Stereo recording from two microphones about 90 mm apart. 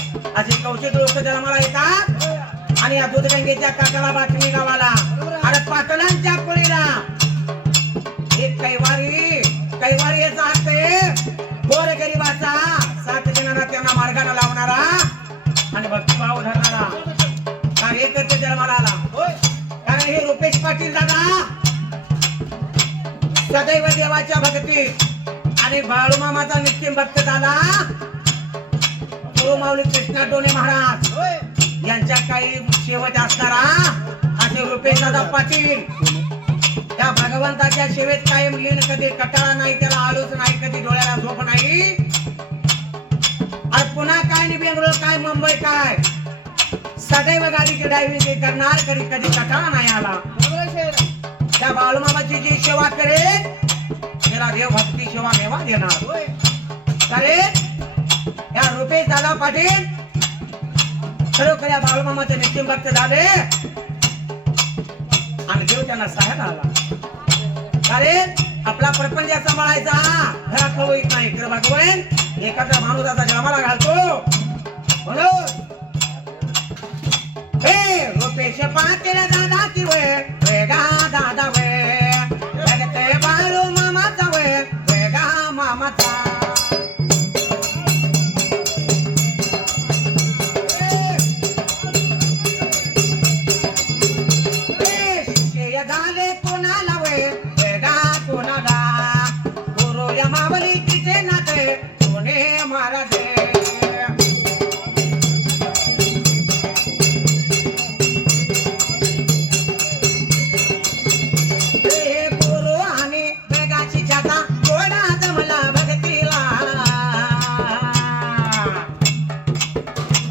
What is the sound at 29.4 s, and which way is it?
Music, 35° right (ahead or behind).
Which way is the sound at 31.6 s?
35° right (ahead or behind).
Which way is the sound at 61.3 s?
30° right (ahead or behind).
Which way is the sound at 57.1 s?
35° right (ahead or behind).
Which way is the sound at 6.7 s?
35° right (ahead or behind).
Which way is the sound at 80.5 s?
30° right (ahead or behind).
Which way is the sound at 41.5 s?
35° right (ahead or behind).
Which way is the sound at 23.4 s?
35° right (ahead or behind).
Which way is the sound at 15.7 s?
40° right (ahead or behind).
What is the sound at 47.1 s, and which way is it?
Speech, 35° right (ahead or behind).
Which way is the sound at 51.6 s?
35° right (ahead or behind).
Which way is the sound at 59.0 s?
30° right (ahead or behind).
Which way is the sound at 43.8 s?
35° right (ahead or behind).